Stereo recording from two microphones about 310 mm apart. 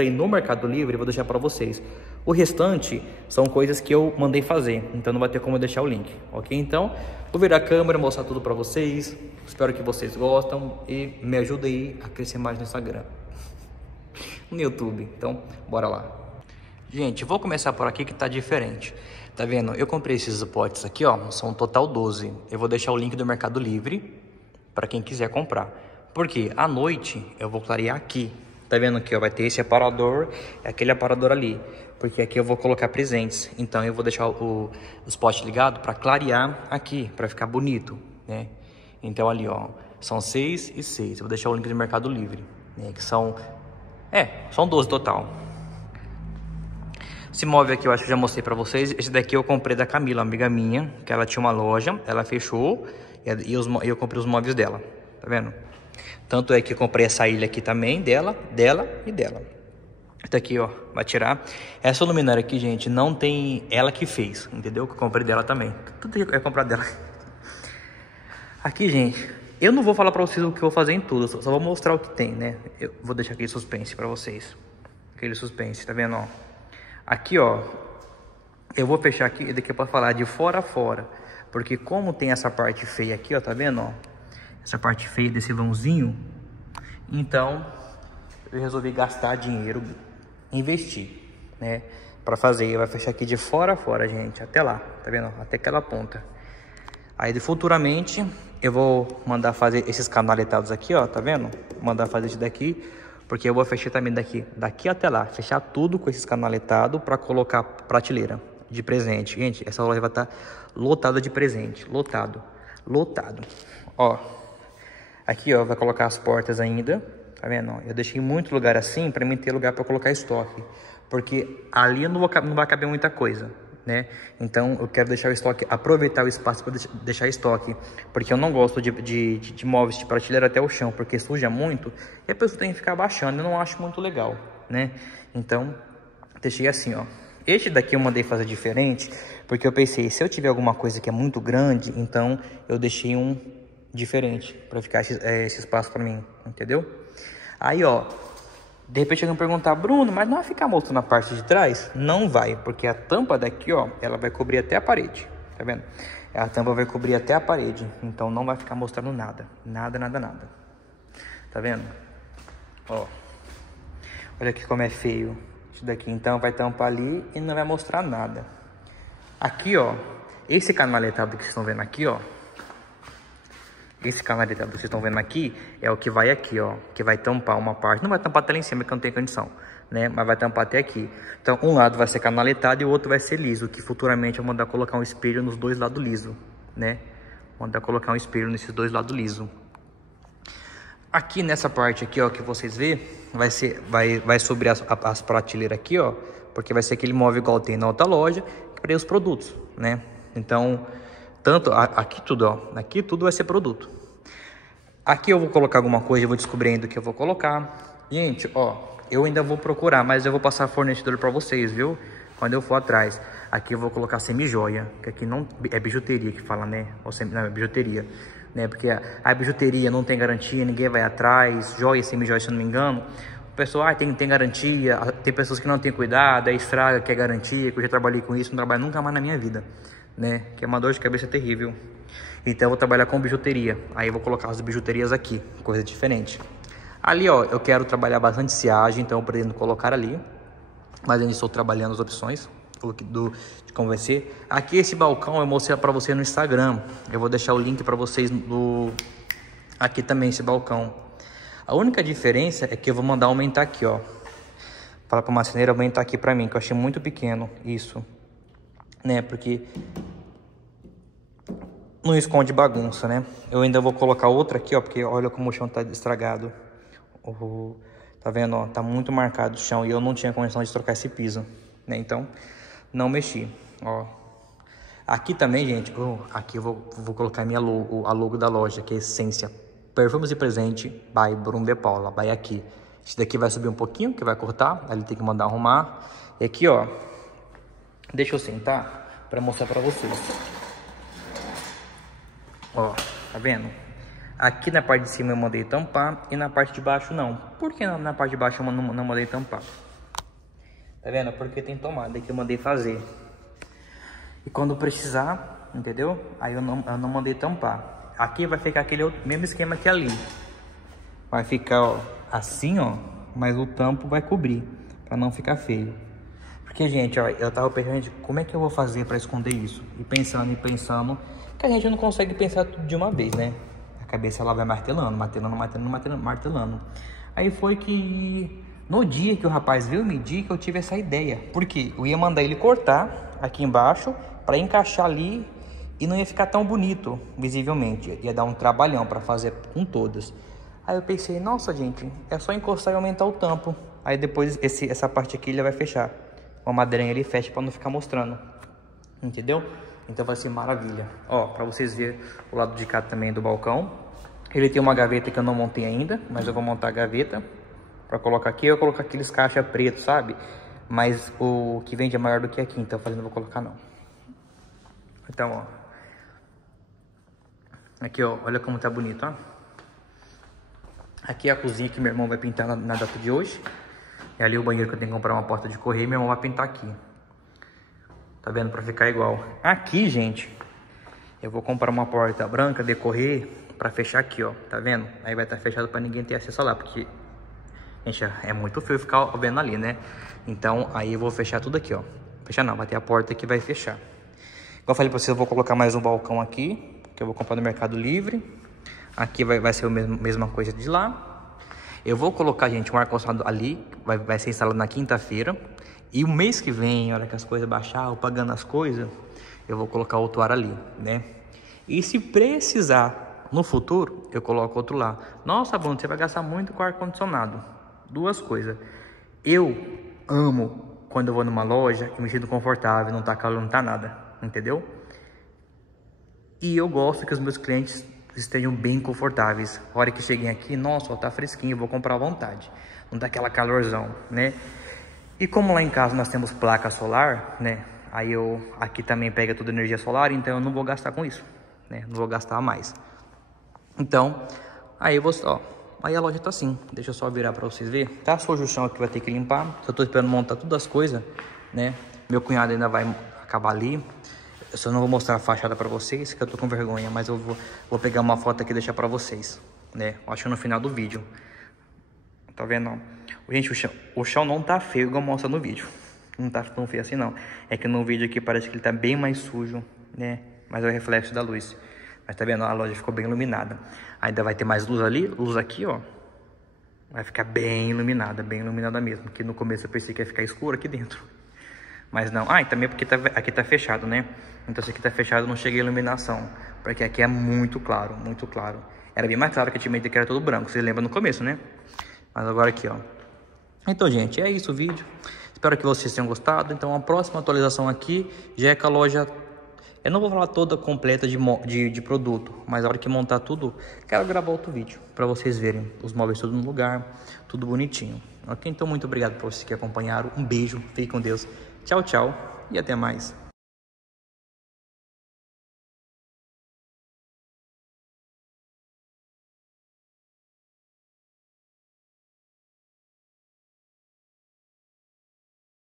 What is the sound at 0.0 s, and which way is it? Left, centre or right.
A man's voice, centre.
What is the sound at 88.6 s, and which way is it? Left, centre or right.
A man's voice, centre.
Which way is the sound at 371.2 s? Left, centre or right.
Centre.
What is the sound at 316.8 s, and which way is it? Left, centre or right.
A woman's voice, centre.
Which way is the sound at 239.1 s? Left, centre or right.
Centre.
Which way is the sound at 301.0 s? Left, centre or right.
Centre.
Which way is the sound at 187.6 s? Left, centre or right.
Centre.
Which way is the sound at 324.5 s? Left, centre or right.
Centre.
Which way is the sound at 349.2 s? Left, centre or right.
Centre.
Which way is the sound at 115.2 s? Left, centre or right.
Centre.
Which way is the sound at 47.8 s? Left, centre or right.
Centre.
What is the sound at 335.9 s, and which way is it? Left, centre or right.
A man's voice, centre.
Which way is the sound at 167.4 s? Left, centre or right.
Centre.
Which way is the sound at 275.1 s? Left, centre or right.
Centre.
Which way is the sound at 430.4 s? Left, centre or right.
Centre.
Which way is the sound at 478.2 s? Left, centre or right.
Centre.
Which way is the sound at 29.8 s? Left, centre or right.
Centre.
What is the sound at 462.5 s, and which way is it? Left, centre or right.
A man's voice, centre.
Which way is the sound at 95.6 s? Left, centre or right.
Centre.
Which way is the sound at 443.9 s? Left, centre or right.
Centre.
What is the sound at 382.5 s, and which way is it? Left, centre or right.
A man's voice, centre.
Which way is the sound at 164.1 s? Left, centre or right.
Centre.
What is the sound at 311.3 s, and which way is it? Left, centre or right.
Speech, centre.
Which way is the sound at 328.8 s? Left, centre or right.
Centre.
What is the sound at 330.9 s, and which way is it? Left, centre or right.
Speech, centre.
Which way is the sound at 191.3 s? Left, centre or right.
Centre.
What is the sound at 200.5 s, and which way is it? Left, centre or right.
A man's voice, centre.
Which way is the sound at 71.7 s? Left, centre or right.
Centre.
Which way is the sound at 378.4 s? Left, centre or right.
Centre.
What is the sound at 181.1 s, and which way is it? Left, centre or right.
A man's voice, centre.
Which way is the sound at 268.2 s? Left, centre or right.
Centre.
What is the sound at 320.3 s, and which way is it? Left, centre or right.
Speech, left.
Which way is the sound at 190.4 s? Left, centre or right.
Centre.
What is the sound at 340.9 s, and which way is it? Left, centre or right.
Speech, centre.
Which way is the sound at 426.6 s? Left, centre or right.
Centre.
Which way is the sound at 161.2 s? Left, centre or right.
Centre.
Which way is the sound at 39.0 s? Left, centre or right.
Centre.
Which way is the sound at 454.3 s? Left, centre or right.
Centre.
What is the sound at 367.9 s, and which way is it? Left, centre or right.
A man's voice, centre.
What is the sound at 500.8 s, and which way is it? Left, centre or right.
Speech, centre.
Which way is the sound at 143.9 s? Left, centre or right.
Centre.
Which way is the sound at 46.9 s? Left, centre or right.
Centre.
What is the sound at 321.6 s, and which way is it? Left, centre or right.
A woman's voice, centre.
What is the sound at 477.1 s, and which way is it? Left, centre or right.
Speech, centre.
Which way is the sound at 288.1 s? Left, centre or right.
Centre.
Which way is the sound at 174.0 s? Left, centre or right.
Centre.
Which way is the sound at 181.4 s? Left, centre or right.
Centre.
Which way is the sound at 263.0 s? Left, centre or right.
Centre.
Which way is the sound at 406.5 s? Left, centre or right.
Centre.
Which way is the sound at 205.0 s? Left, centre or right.
Centre.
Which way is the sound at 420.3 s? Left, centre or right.
Centre.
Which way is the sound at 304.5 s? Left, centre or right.
Centre.